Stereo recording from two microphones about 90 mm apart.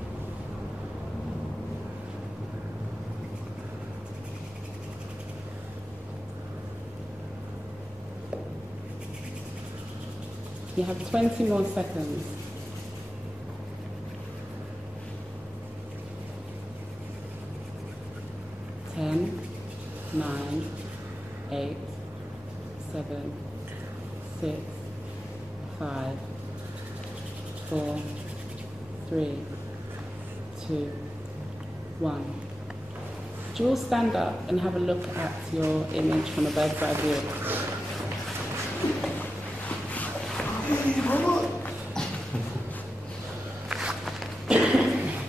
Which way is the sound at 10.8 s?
10° right (ahead or behind).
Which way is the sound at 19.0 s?
5° right (ahead or behind).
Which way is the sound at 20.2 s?
15° right (ahead or behind).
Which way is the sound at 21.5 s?
5° right (ahead or behind).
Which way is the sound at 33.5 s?
Centre (ahead or behind).